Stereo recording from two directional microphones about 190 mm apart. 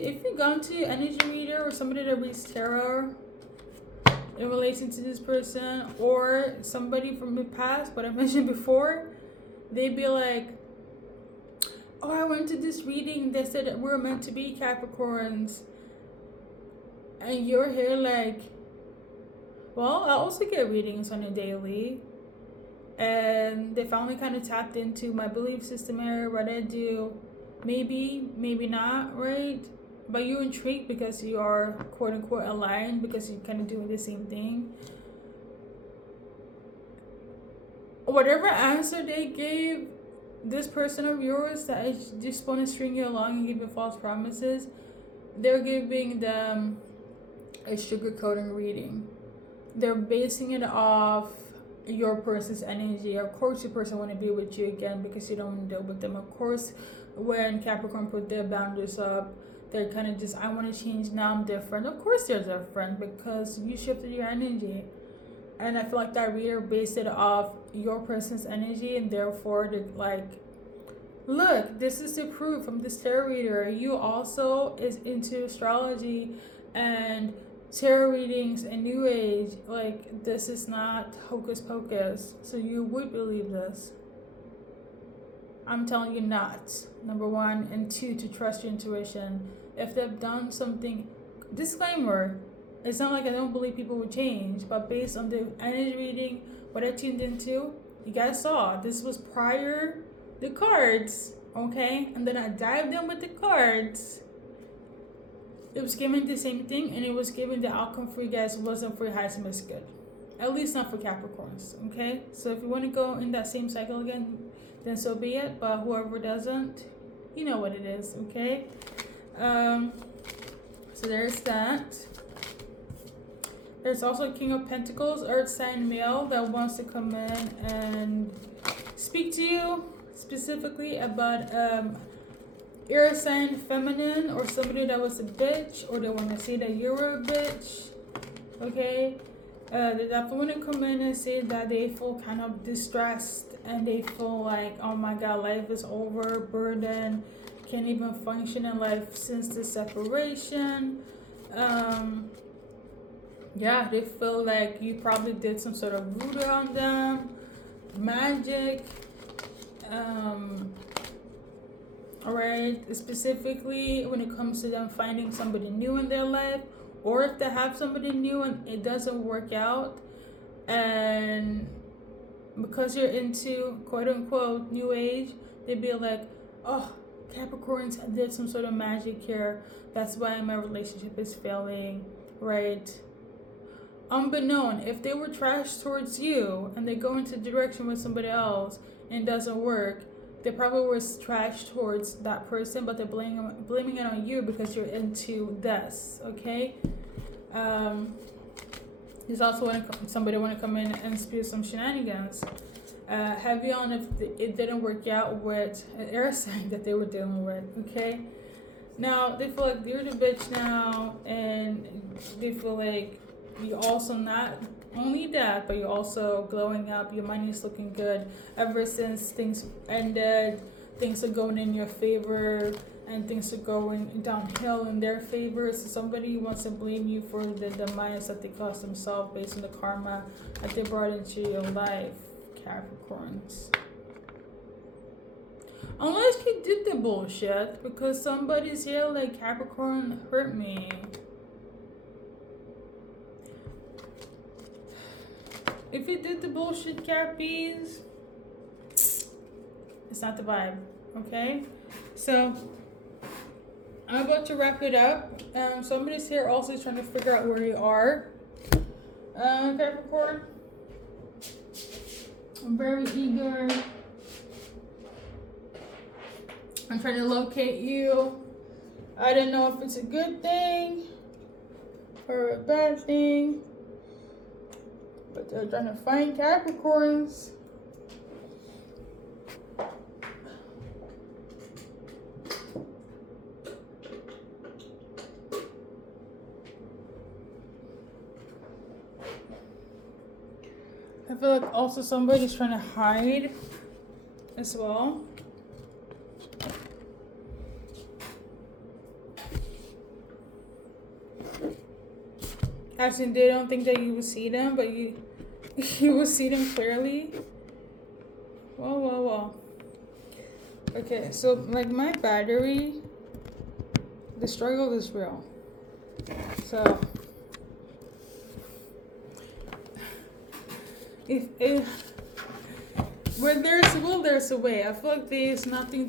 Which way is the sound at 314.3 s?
25° left (ahead or behind).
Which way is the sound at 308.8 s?
30° left (ahead or behind).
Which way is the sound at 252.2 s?
45° left (ahead or behind).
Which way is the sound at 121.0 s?
20° left (ahead or behind).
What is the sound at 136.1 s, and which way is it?
Speech, 10° left (ahead or behind).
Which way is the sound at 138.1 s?
25° left (ahead or behind).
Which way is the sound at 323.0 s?
35° left (ahead or behind).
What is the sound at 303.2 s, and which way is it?
A woman's voice, 25° left (ahead or behind).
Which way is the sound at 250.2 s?
30° left (ahead or behind).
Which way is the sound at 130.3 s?
25° left (ahead or behind).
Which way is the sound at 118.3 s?
25° left (ahead or behind).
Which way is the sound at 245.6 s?
25° left (ahead or behind).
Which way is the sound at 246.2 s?
30° left (ahead or behind).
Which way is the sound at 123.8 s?
25° left (ahead or behind).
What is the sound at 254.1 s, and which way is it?
A woman's voice, 40° left (ahead or behind).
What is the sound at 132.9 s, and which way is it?
A woman's voice, 25° left (ahead or behind).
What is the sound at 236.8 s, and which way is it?
Speech, 25° left (ahead or behind).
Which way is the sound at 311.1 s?
30° left (ahead or behind).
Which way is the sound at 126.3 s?
20° left (ahead or behind).